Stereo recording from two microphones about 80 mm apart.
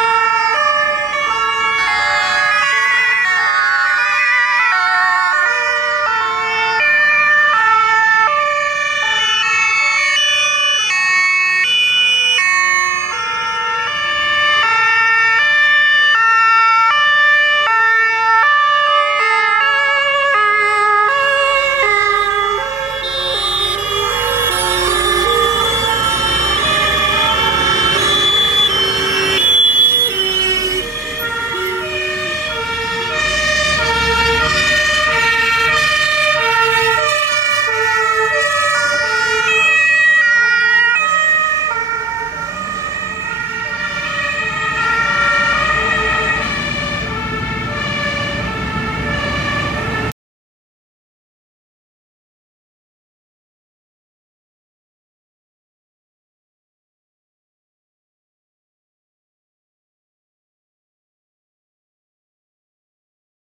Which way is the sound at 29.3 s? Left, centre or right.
Centre.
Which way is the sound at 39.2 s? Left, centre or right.
Centre.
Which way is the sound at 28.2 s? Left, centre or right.
Centre.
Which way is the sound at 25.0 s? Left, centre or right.
Right.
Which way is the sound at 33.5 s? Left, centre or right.
Centre.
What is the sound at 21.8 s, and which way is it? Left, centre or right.
Emergency vehicle, right.